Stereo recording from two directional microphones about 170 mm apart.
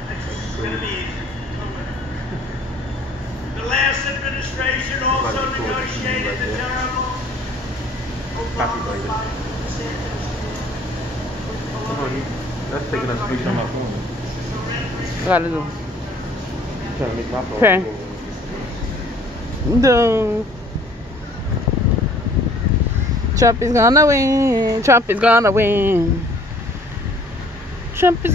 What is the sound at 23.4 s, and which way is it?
Speech, 20° right (ahead or behind).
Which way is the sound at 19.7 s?
20° right (ahead or behind).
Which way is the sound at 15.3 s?
10° right (ahead or behind).